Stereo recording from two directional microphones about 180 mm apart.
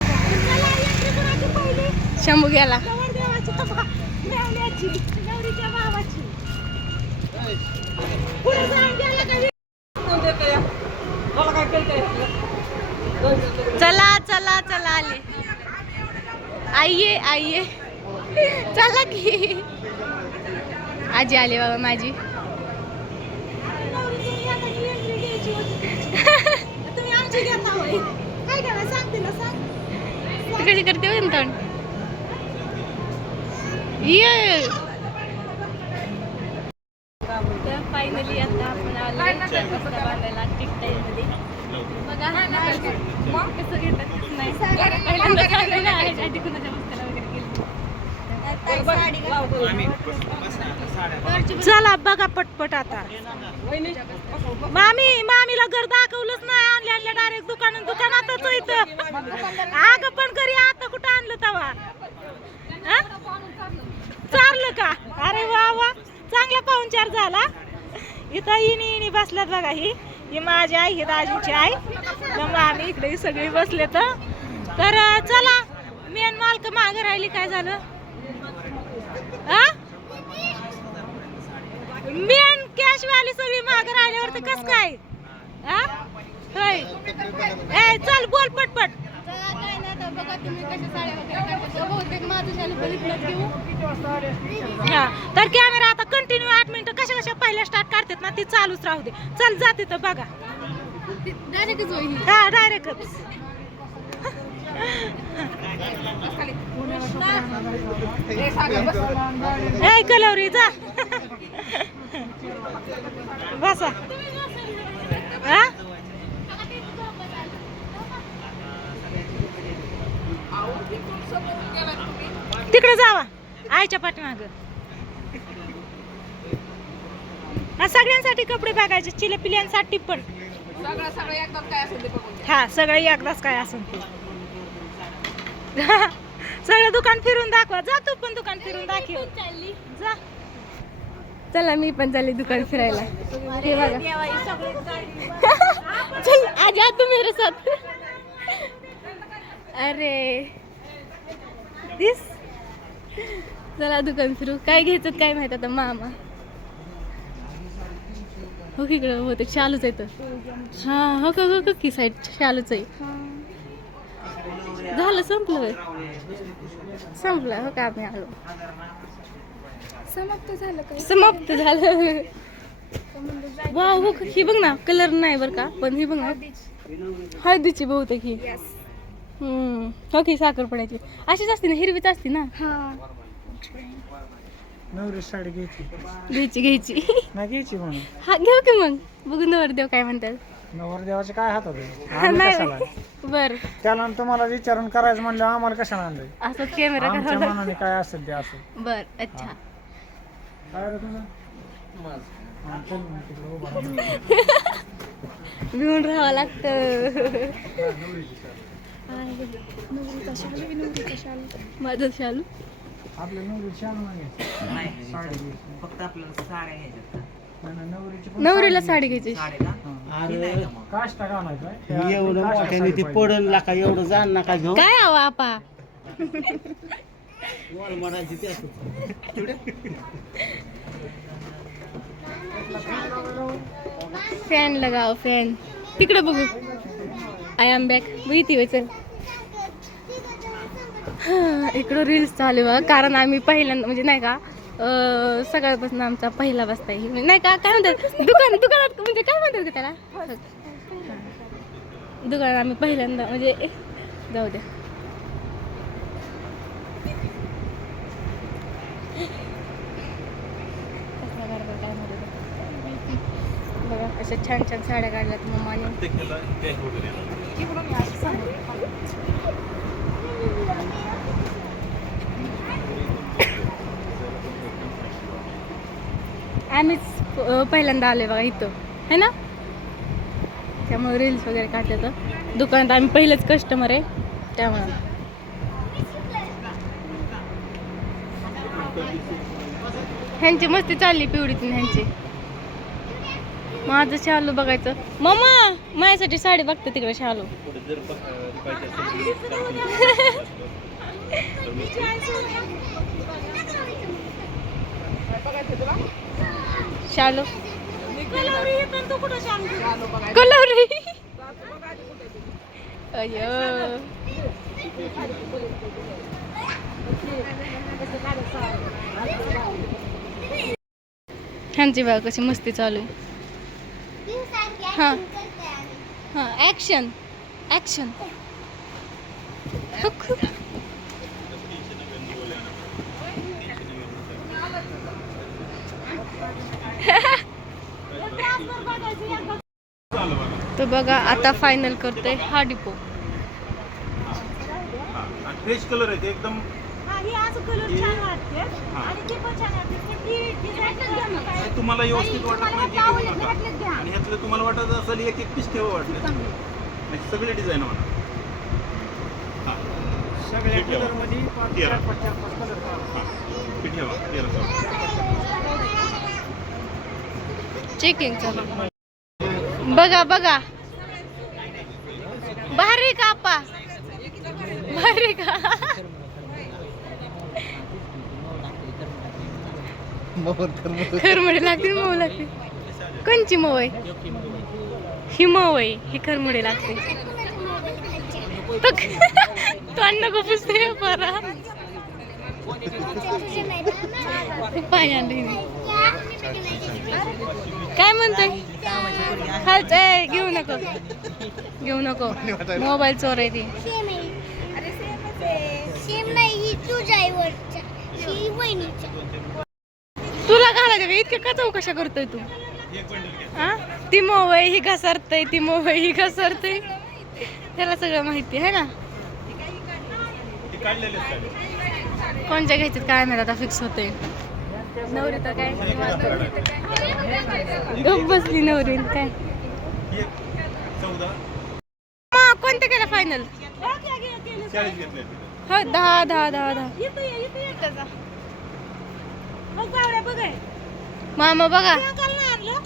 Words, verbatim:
शंभू गेला चला चला चला आले आइए आइए चला की आजी आले बाबा माझी कशी करते हो तोंड ये फायनली आता आपण आलो बांधायला टिकटाईमध्ये बघा कसं घेतात नाही पहिल्यांदा सांगलं ना आहे कुणाच्या बसताना वगैरे गेली चला बघा पटपट आता मामी मामीला घर दाखवलंच नाही आणले आणले डायरेक्ट दुकान दुकानातच इथं आग पण घरी आता कुठं आणलं तवा चाललं का अरे वा वा चांगला पाहुणचार झाला इथं इनी इनी बसल्यात बघा ही ही माझी आई ही दाजीची आई तर मामी इकडे सगळी बसले तर तर चला मेन मालक मागे राहिली काय झालं हा मेन कॅश वाली सगळी मागे राहिल्यावर तर कस काय हा होय ए चल बोल पटपट काय नाही तर बघा तुम्ही कशा साड्या वगैरे काढता बहुतेक माझं झालं बघितलं घेऊ हा तर कॅमेरा आता कंटिन्यू आठ मिनिटं कशा कशा पहिल्या स्टार्ट काढतात ना ती चालूच राहू दे चल जाते तर बघा डायरेक्टच होईल हा डायरेक्टच ए कलवरी जा बसा हा तिकडे जावा आईच्या पाठीमाग सगळ्यांसाठी कपडे बघायचे चिले पिल्यांसाठी पण हा सगळं एकदाच काय असेल ते सगळं दुकान फिरून दाखवा जा तू पण दुकान फिरून दाखव जा चला मी पण चालली दुकान फिरायला हे बघा चल आज आ तू मेरे साथ अरे दिस चला दुकान फिरू काय घ्यायचं काय माहित आता मामा हो इकडं होते चालूच आहे तर हा हो का हो की साईड चालूच आहे झालं संपलं संपलं हो का आम्ही आलो समाप्त झालं का समाप्त झालं वा हो ही बघ ना कलर नाही बरं का पण ही बघ ना हळदीची बहुतेक ही हम्म हो की साखरपुड्याची अशीच असते ना हिरवीच असते ना नवरी साडी घ्यायची घ्यायची घ्यायची ना घ्यायची म्हणून हा घेऊ की मग बघू नवरदेव काय म्हणतात नवरदेवाचे काय हातात बर त्याला तुम्हाला विचारून करायचं म्हणलं आम्हाला कशाला आणलंय असं कॅमेरा आमच्या मनाने काय असेल ते असेल बर अच्छा काय रे तुझं भिवून राहावं लागतं माझं शालू आपल्या नवरीची शालू नाही फक्त आपल्याला साड्या घ्यायच्या नवरीला साडी घ्यायची एवढं मोठ्याने ती पडल नका एवढं जाण नका घेऊ काय हवं आपा फॅन लगाव फॅन तिकडे बघू. आय एम बॅक माहिती होय. चल इकडं रील्स चालू आहे कारण आम्ही पहिल्यांदा म्हणजे नाही का सकाळपासून आमचा पहिला वाजता आहे नाही का. काय म्हणतात दुकान दुकानात म्हणजे काय म्हणतात का त्याला दुकानात आम्ही पहिल्यांदा म्हणजे जाऊ द्या. बघा अशा छान छान साड्या काढल्यात मम्माने. आम्हीच पहिल्यांदा आलोय बघा इथं है ना त्यामुळे रील्स वगैरे काढतात. दुकानात आम्ही पहिलेच कस्टमर आहे त्यामुळं. ह्यांची मस्ती चालली पिवडीतून ह्यांची. माझं शालू बघायचं. मम्मा माझ्यासाठी साडी बघते तिकडे शालू. शालू कलवरी अयो ह्यांची बघा कशी मस्ती चालू आहे. हां हां ॲक्शन ॲक्शन. तो बघा आता फायनल करतोय हा डिपो. फ्रेश कलर आहे एकदम. तुम्हाला व्यवस्थित वाटत नाही आणि ह्यातलं तुम्हाला वाटत असेल एक एक पीस ठेवा वाटलं सगळे डिझाईन म्हणा सगळ्या कलर मध्ये चेकिंग चालू. बघा बघा भारी का आपा भारी का. खरमुडे लागते मऊ लागते. कोणची मऊ आहे ही मऊ आहे ही खरमुडे लागते. तो अन्न को पुसते परा काय म्हणतोय खालचं घेऊ नको घेऊ नको मोबाईल चोर आहे ती. तुला घालायचं का इतक्या का चौकशा करतोय तू. हा ती मोबाईल ही घसरतय ती मोबाईल ही घसरतय त्याला सगळं माहिती आहे ना. कोणत्या घ्यायच्यात काय माहिती आता फिक्स होते. नवरी तर काय गप बसली नवरी काय. कोणते केलं फायनल. हो दहा दहा दहा दहा मामा बघा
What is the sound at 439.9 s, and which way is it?
Speech, 50° left (ahead or behind).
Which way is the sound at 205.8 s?
15° left (ahead or behind).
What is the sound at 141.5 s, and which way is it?
A woman's voice, 15° left (ahead or behind).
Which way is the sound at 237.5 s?
30° left (ahead or behind).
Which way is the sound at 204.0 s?
30° left (ahead or behind).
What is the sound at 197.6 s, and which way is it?
Speech, 15° left (ahead or behind).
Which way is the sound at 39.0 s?
5° left (ahead or behind).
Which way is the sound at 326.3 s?
25° right (ahead or behind).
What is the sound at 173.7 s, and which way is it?
Speech, 25° left (ahead or behind).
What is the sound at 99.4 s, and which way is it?
Speech, 10° left (ahead or behind).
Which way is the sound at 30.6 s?
Centre (ahead or behind).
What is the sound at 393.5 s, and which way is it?
A child's voice, 40° left (ahead or behind).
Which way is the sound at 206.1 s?
30° left (ahead or behind).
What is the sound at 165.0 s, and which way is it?
A woman's voice, 30° left (ahead or behind).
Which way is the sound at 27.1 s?
60° left (ahead or behind).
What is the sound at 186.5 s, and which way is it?
Speech, 40° left (ahead or behind).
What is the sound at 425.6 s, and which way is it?
Speech, 20° left (ahead or behind).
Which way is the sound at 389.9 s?
Centre (ahead or behind).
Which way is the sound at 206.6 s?
15° left (ahead or behind).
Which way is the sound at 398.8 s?
Centre (ahead or behind).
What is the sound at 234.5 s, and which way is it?
A woman's voice, 15° left (ahead or behind).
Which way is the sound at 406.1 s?
55° left (ahead or behind).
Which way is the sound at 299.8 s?
20° left (ahead or behind).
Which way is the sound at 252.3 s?
30° left (ahead or behind).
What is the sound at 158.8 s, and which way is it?
A woman's voice, 30° left (ahead or behind).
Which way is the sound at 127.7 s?
5° left (ahead or behind).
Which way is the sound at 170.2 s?
55° left (ahead or behind).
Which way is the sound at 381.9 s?
15° left (ahead or behind).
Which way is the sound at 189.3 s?
35° left (ahead or behind).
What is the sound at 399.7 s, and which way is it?
Speech, 15° left (ahead or behind).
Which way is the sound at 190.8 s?
5° left (ahead or behind).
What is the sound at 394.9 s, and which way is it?
A woman's voice, 35° right (ahead or behind).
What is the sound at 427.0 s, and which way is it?
Speech, 65° right (ahead or behind).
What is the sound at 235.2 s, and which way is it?
A woman's voice, 40° left (ahead or behind).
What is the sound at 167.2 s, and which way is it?
A woman's voice, 20° left (ahead or behind).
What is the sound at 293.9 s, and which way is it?
A child's voice, 10° left (ahead or behind).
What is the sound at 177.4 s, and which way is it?
Speech, 20° left (ahead or behind).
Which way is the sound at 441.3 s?
10° left (ahead or behind).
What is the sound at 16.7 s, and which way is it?
A woman's voice, 10° left (ahead or behind).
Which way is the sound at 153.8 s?
25° left (ahead or behind).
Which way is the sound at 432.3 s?
15° left (ahead or behind).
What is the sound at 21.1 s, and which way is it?
A woman's voice, 15° left (ahead or behind).